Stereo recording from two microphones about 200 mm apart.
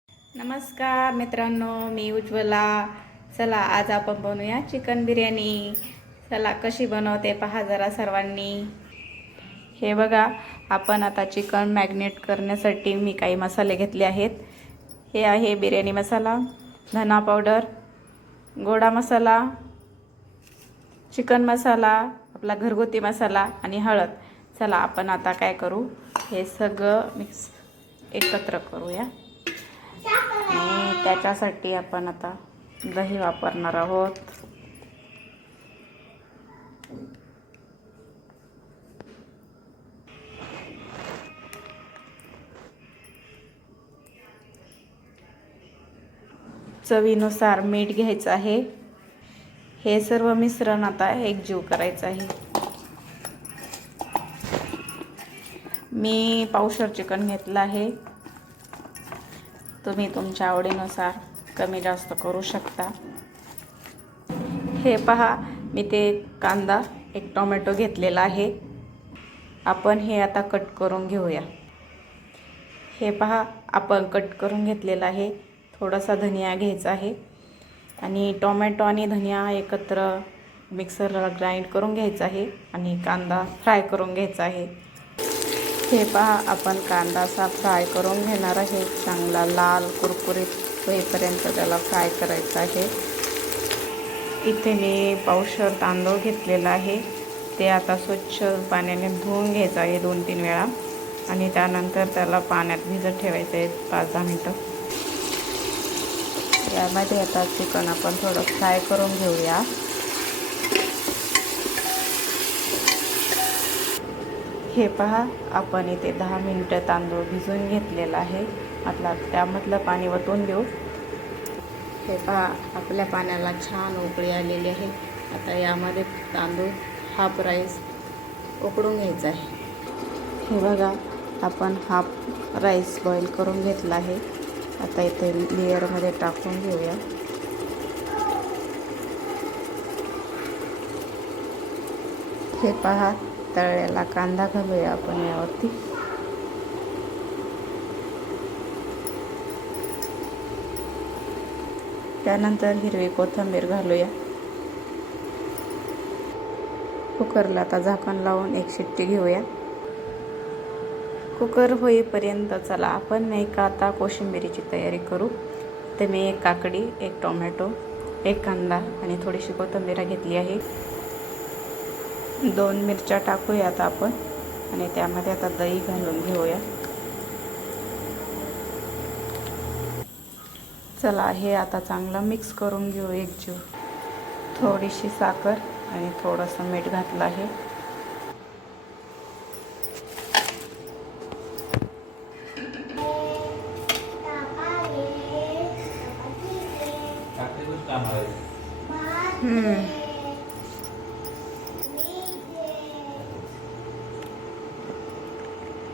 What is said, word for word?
नमस्कार मित्रांनो, मी उज्ज्वला. चला आज आपण बनवूया चिकन बिर्याणी. चला कशी बनवते पहा जरा सर्वांनी. हे बघा, आपण आता चिकन मॅग्नेट करण्यासाठी मी काही मसाले घेतले आहेत. हे आहे बिर्याणी मसाला, धना पावडर, गोडा मसाला, चिकन मसाला, आपला घरगुती मसाला आणि हळद. चला आपण आता काय करू, हे सगळं मिक्स एकत्र करूया. आणि त्याच्यासाठी आपण आता दही वापरणार आहोत. चवीनुसार मीठ घ्यायचं आहे. हे सर्व मिश्रण आता एकजीव करायचं आहे. मी पावशर चिकन घेतलं आहे. तुम्ही तुमच्या आवडीनुसार कमी जास्त करू शकता. हे पहा, मी ते कांदा एक टोमॅटो घेतलेला आहे. आपण हे आता कट करून घेऊया. हे पहा, आपण कट करून घेतलेला आहे. थोडासा धनिया घ्यायचा आहे आणि टोमॅटो आणि धनिया एकत्र मिक्सरला ग्राइंड करून घ्यायचा आहे आणि कांदा फ्राय करून घ्यायचा आहे. हे पहा, आपण कांदा असा फ्राय करून घेणार आहे. चांगला लाल कुरकुरीत होईपर्यंत त्याला फ्राय करायचं आहे. इथे मी पावशर तांदूळ घेतलेला आहे. ते आता स्वच्छ पाण्याने धुवून घ्यायचं आहे दोन तीन वेळा आणि त्यानंतर त्याला पाण्यात भिजत ठेवायचं आहे पाच दहा मिनटं. यामध्ये आता चिकन आपण थोडं फ्राय करून घेऊया. हे पहा, आपण इथे दहा मिनटं तांदूळ भिजवून घेतलेला आहे. आता त्यामधलं पाणी वतून देऊ. हे पहा, आपल्या पाण्याला छान उकळी आलेली आहे. आता यामध्ये तांदूळ हाफ राईस उकडून घ्यायचा आहे. हे बघा, आपण हाफ राईस बॉईल करून घेतला आहे. आता इथे लेअरमध्ये टाकून घेऊया. हे पहा, तळलेला कांदा घालूया आपण यावरती. त्यानंतर हिरवी कोथिंबीर घालूया. कुकरला आता झाकण लावून एक शिट्टी घेऊया. कुकर होईपर्यंत चला आपण एक आता कोशिंबिरीची तयारी करू. तर मी एक काकडी, एक टोमॅटो, एक कांदा आणि थोडीशी कोथिंबीर घेतली आहे. दोन मिरच्या टाकूया आता आपण आणि त्यामध्ये आता दही घालून घेऊया. चला हे आता चांगलं मिक्स करून घेऊ एकजीव. थोडीशी साखर आणि थोडंसं मीठ घातलं आहे.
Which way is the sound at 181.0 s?
10° right (ahead or behind).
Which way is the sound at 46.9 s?
Centre (ahead or behind).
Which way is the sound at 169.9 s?
Centre (ahead or behind).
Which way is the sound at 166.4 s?
Centre (ahead or behind).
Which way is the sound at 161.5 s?
10° left (ahead or behind).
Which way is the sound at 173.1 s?
Centre (ahead or behind).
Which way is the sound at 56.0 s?
5° left (ahead or behind).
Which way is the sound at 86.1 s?
10° right (ahead or behind).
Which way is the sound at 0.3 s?
15° left (ahead or behind).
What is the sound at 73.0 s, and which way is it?
A woman's voice, centre (ahead or behind).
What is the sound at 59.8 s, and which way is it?
A woman's voice, 5° left (ahead or behind).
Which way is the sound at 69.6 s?
Centre (ahead or behind).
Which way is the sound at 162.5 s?
Centre (ahead or behind).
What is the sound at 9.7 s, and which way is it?
A woman's voice, centre (ahead or behind).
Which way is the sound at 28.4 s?
Centre (ahead or behind).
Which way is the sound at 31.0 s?
10° left (ahead or behind).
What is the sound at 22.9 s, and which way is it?
A woman's voice, centre (ahead or behind).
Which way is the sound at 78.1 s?
Centre (ahead or behind).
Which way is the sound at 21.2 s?
Centre (ahead or behind).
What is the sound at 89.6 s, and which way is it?
A woman's voice, 5° right (ahead or behind).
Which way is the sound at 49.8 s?
Centre (ahead or behind).